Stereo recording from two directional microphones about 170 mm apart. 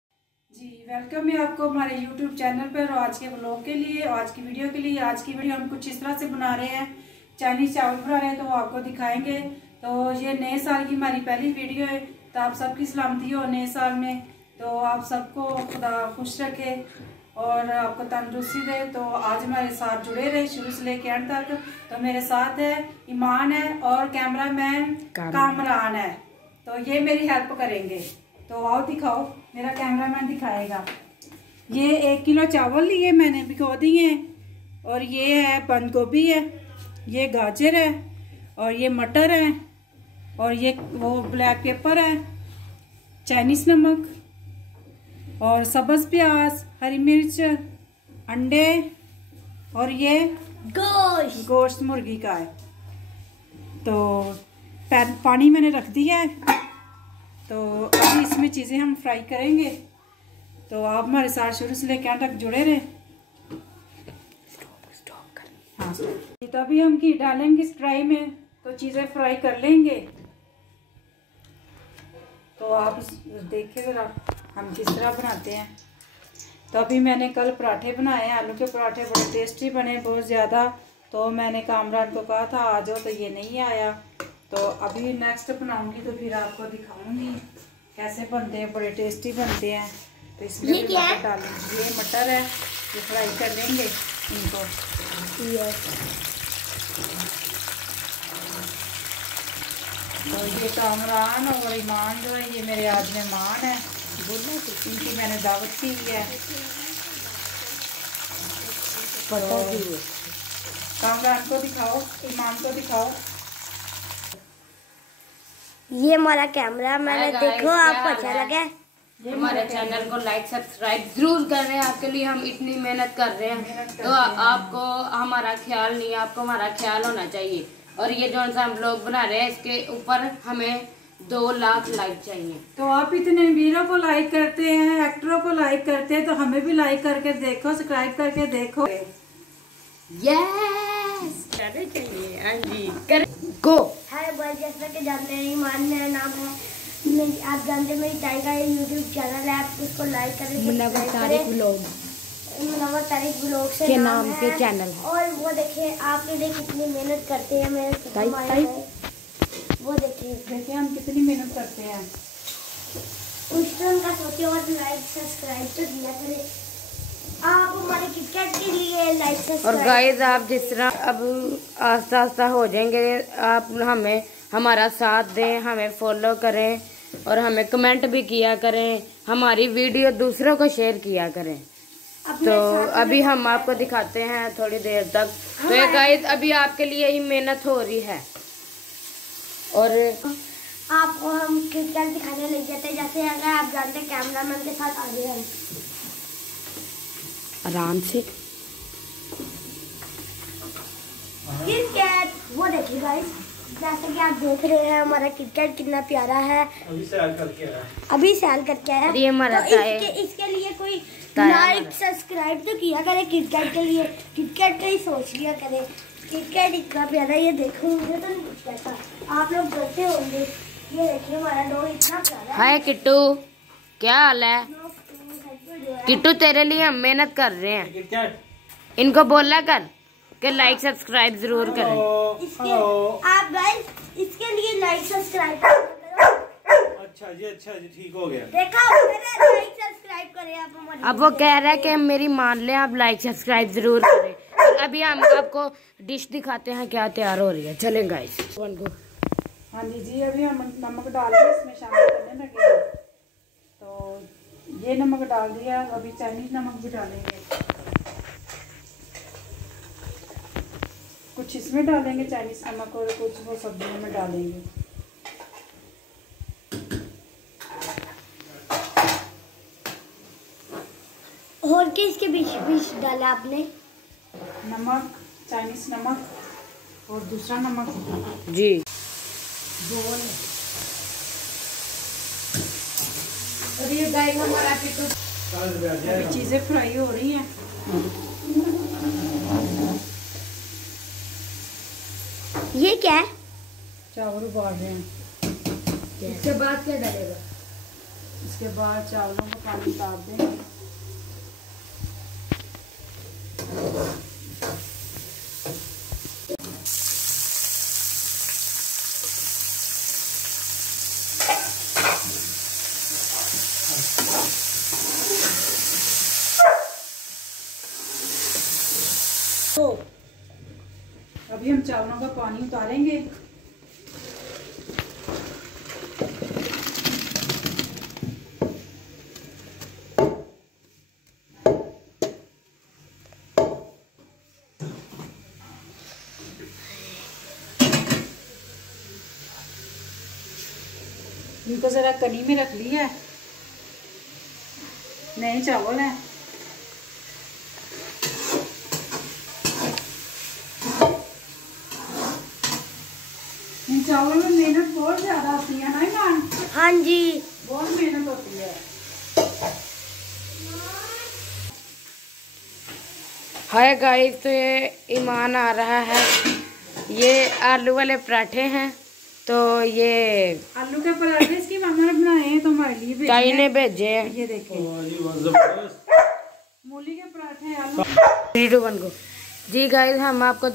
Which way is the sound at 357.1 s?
Centre (ahead or behind).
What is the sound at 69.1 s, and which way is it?
A woman's voice, 80° left.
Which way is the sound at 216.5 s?
55° left (ahead or behind).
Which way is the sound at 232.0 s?
20° left (ahead or behind).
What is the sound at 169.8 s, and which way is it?
A woman's voice, 5° left (ahead or behind).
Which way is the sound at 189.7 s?
25° left (ahead or behind).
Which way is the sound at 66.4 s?
60° left (ahead or behind).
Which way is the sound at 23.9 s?
Centre (ahead or behind).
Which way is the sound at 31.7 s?
50° left (ahead or behind).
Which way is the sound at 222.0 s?
20° right (ahead or behind).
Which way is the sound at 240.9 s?
15° right (ahead or behind).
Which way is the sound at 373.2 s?
5° left (ahead or behind).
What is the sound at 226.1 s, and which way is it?
A woman's voice, 25° right (ahead or behind).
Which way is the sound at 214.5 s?
45° left (ahead or behind).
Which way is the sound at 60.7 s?
50° left (ahead or behind).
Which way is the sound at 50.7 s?
40° left (ahead or behind).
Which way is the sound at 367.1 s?
5° left (ahead or behind).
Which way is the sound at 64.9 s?
20° left (ahead or behind).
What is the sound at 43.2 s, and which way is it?
Speech, 40° left (ahead or behind).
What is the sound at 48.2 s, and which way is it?
A woman's voice, 50° left (ahead or behind).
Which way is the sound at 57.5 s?
65° left (ahead or behind).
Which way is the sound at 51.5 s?
55° left (ahead or behind).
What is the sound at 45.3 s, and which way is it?
A woman's voice, 45° left (ahead or behind).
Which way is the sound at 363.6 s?
5° left (ahead or behind).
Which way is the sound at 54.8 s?
50° left (ahead or behind).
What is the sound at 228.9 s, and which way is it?
A woman's voice, 10° right (ahead or behind).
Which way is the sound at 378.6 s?
5° left (ahead or behind).